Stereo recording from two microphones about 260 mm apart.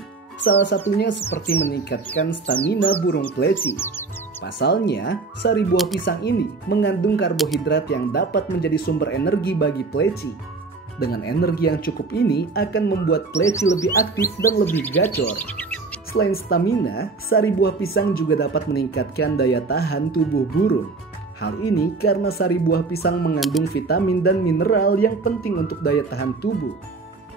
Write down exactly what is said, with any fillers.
Salah satunya seperti meningkatkan stamina burung pleci. Pasalnya, sari buah pisang ini mengandung karbohidrat yang dapat menjadi sumber energi bagi pleci. Dengan energi yang cukup ini akan membuat pleci lebih aktif dan lebih gacor. Selain stamina, sari buah pisang juga dapat meningkatkan daya tahan tubuh burung. Hal ini karena sari buah pisang mengandung vitamin dan mineral yang penting untuk daya tahan tubuh.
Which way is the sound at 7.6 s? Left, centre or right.
Left.